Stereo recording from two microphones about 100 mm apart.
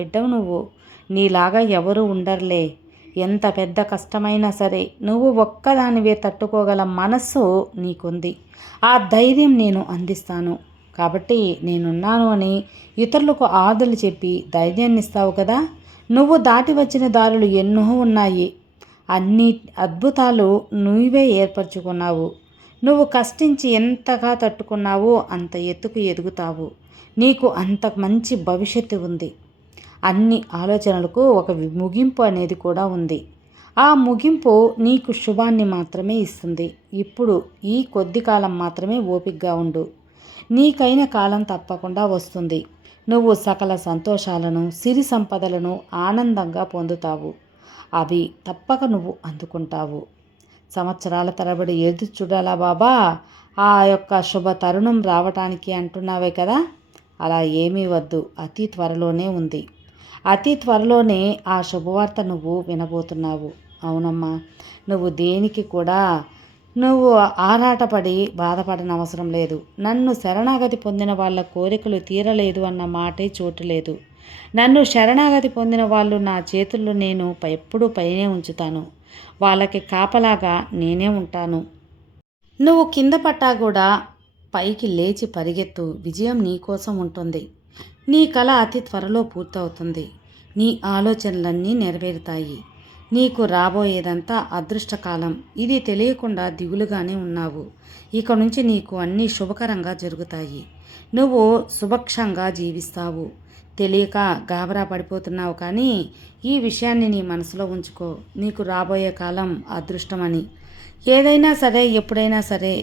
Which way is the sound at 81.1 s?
60° right (ahead or behind).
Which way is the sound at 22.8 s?
30° right (ahead or behind).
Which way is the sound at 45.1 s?
40° right (ahead or behind).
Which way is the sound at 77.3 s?
85° right.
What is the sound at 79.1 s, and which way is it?
A woman's voice, 75° right (ahead or behind).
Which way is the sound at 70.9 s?
65° right (ahead or behind).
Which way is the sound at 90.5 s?
40° right (ahead or behind).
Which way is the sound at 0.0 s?
20° right (ahead or behind).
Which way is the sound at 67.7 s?
35° right (ahead or behind).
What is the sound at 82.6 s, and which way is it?
A woman's voice, 45° right (ahead or behind).